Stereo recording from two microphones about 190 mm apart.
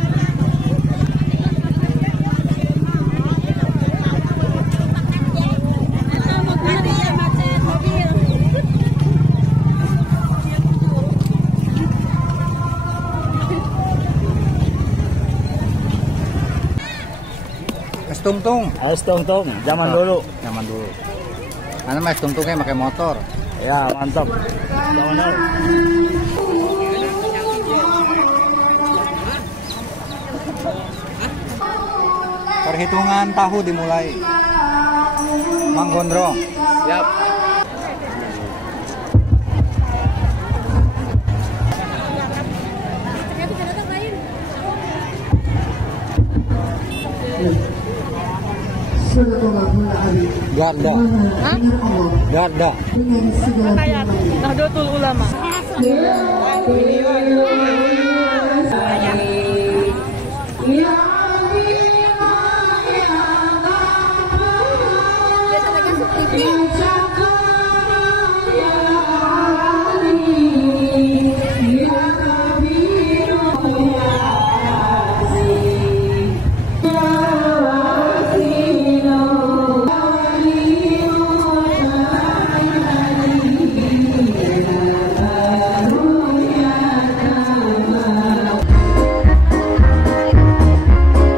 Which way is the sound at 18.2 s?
5° left (ahead or behind).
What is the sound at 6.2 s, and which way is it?
Vehicle, 60° right (ahead or behind).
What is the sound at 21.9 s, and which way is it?
Speech, centre (ahead or behind).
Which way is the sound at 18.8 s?
25° left (ahead or behind).